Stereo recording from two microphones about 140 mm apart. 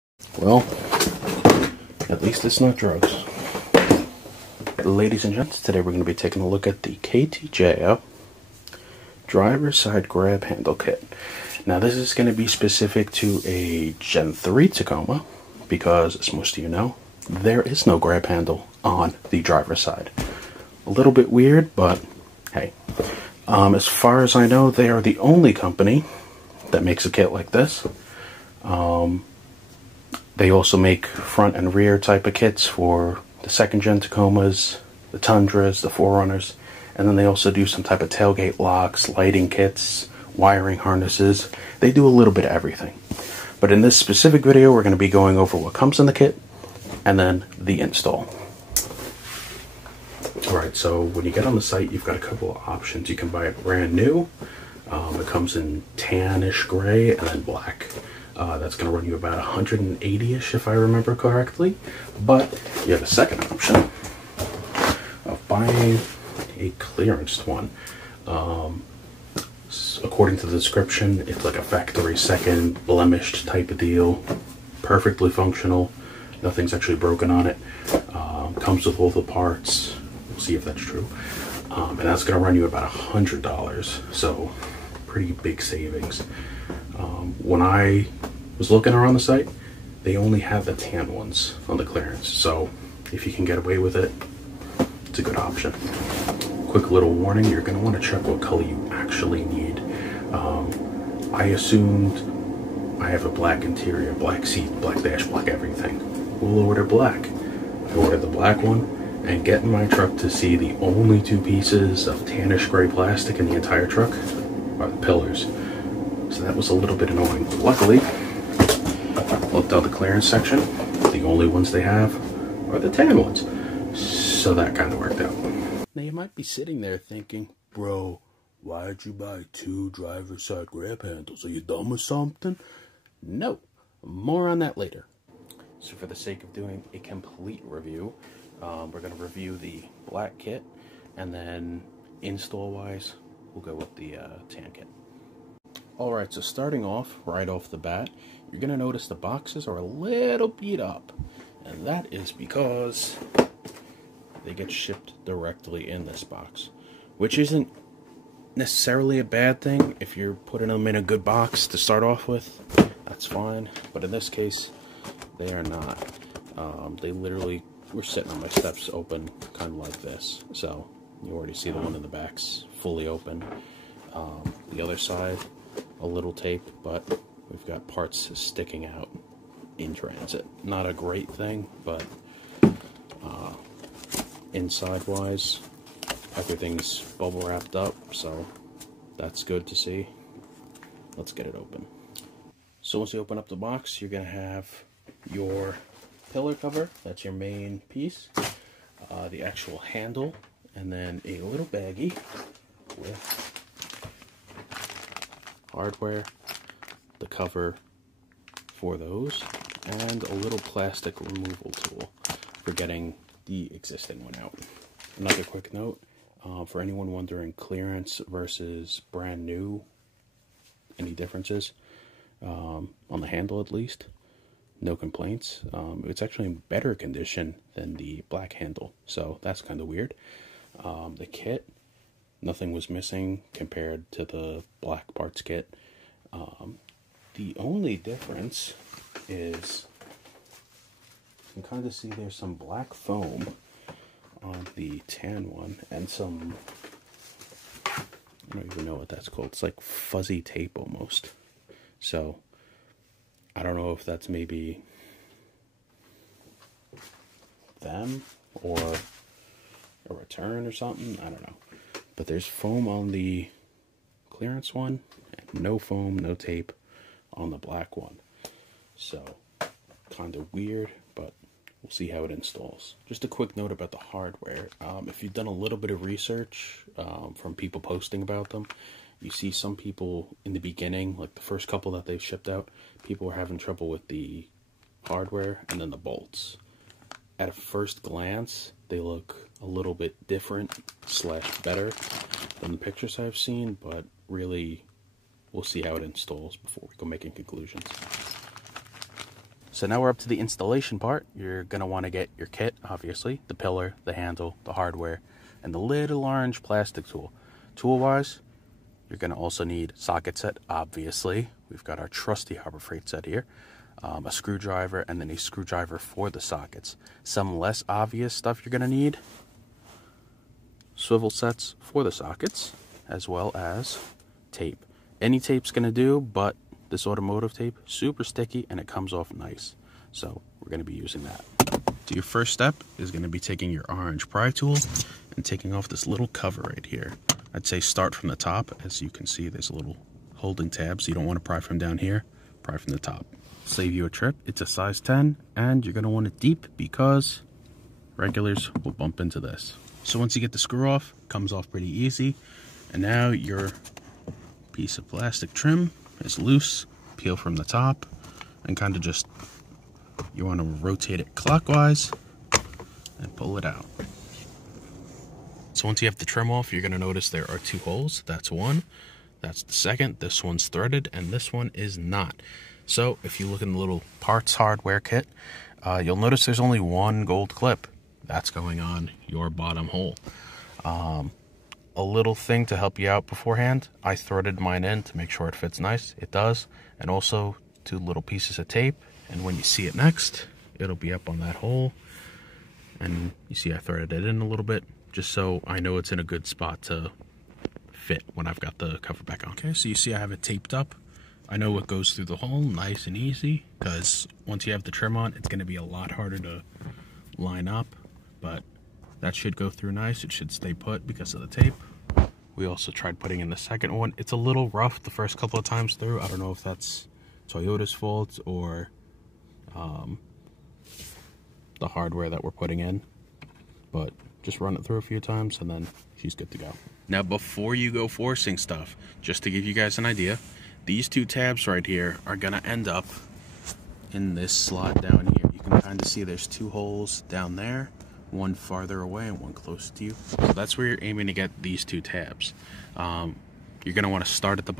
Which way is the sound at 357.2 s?
10° right (ahead or behind).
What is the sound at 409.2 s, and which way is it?
Speech, 55° left (ahead or behind).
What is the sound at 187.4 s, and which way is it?
Speech, 45° right (ahead or behind).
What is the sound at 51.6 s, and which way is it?
Speech, 10° right (ahead or behind).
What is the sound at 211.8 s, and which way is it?
Crumpling, 10° left (ahead or behind).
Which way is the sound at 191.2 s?
50° right (ahead or behind).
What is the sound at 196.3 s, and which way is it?
Speech, 60° right (ahead or behind).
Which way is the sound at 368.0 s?
40° left (ahead or behind).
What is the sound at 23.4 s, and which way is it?
Speech, 15° right (ahead or behind).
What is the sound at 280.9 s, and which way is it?
Speech, 45° right (ahead or behind).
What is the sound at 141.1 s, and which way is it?
Speech, 10° right (ahead or behind).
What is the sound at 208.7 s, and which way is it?
Speech, 50° right (ahead or behind).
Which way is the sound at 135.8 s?
10° right (ahead or behind).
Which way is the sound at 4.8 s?
15° right (ahead or behind).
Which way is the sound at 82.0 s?
5° right (ahead or behind).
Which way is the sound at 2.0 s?
70° right (ahead or behind).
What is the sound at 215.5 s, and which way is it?
Speech, 45° right (ahead or behind).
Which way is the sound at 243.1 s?
65° right (ahead or behind).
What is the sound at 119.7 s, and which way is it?
Speech, 10° right (ahead or behind).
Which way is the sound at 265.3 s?
90° right.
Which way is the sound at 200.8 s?
75° right (ahead or behind).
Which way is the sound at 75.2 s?
5° right (ahead or behind).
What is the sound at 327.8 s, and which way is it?
Speech, centre (ahead or behind).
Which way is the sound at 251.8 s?
85° right.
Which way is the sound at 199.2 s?
65° right (ahead or behind).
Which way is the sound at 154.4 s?
55° right (ahead or behind).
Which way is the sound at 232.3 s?
60° right (ahead or behind).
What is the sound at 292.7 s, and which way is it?
Speech, 45° right (ahead or behind).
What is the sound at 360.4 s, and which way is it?
Speech, 10° right (ahead or behind).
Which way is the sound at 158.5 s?
90° right.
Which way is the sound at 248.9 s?
45° right (ahead or behind).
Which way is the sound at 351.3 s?
20° left (ahead or behind).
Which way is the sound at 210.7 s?
40° right (ahead or behind).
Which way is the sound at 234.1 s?
50° right (ahead or behind).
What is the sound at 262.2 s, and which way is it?
Speech, 75° right (ahead or behind).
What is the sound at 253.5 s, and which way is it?
Speech, 55° right (ahead or behind).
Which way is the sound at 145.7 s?
30° right (ahead or behind).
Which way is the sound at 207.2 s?
40° right (ahead or behind).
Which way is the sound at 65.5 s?
15° right (ahead or behind).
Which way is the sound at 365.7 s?
30° left (ahead or behind).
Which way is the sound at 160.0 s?
50° right (ahead or behind).